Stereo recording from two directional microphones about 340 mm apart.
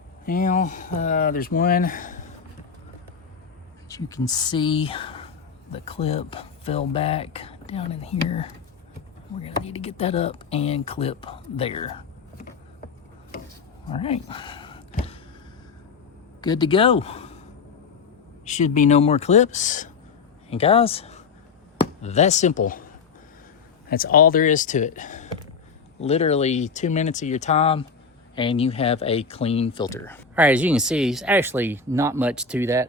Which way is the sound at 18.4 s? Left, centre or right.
Left.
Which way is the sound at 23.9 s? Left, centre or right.
Left.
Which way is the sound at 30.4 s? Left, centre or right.
Centre.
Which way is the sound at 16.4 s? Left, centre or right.
Centre.